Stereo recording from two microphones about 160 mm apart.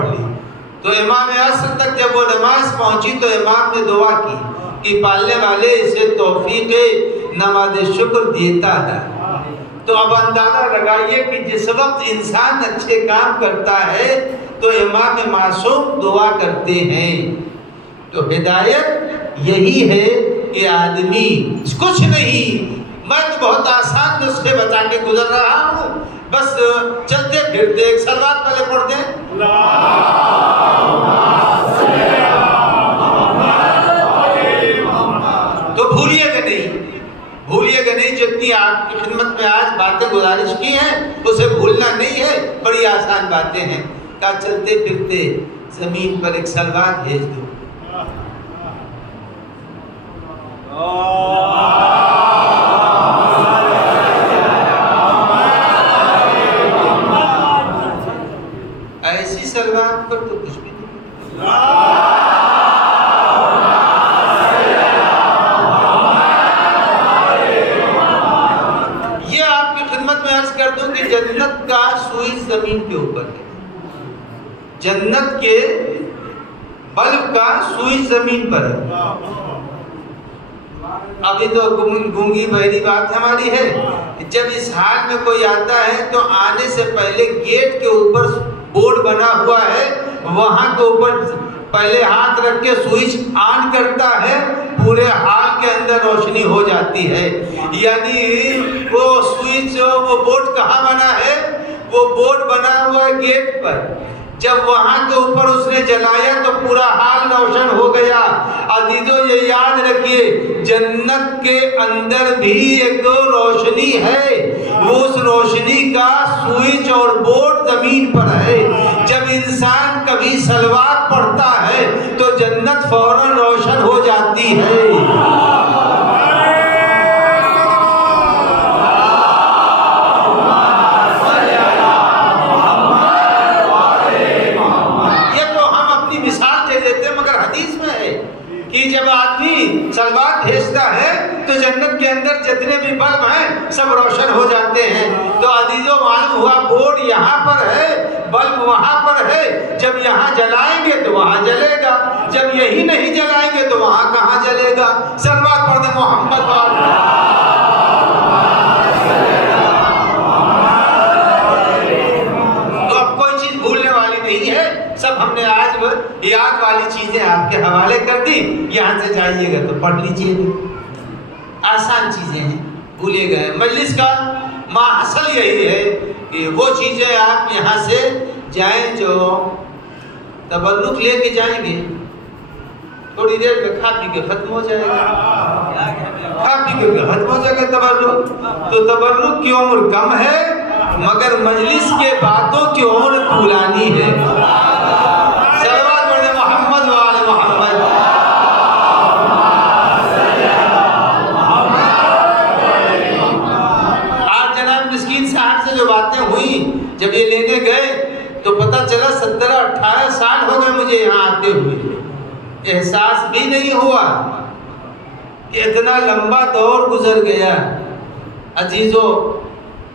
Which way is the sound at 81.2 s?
40° right (ahead or behind).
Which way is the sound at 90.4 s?
40° right (ahead or behind).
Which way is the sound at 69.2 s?
40° right (ahead or behind).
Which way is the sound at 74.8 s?
40° right (ahead or behind).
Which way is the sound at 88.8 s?
40° right (ahead or behind).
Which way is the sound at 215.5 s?
40° right (ahead or behind).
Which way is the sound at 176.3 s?
40° right (ahead or behind).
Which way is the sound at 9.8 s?
40° right (ahead or behind).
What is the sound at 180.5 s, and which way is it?
A man's voice, 40° right (ahead or behind).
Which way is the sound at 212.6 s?
40° right (ahead or behind).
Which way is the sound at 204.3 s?
40° right (ahead or behind).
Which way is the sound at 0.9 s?
40° right (ahead or behind).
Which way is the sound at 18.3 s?
40° right (ahead or behind).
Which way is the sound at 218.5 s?
40° right (ahead or behind).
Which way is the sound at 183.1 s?
40° right (ahead or behind).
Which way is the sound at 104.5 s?
40° right (ahead or behind).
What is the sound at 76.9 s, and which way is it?
A man's voice, 40° right (ahead or behind).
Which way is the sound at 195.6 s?
40° right (ahead or behind).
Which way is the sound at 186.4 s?
40° right (ahead or behind).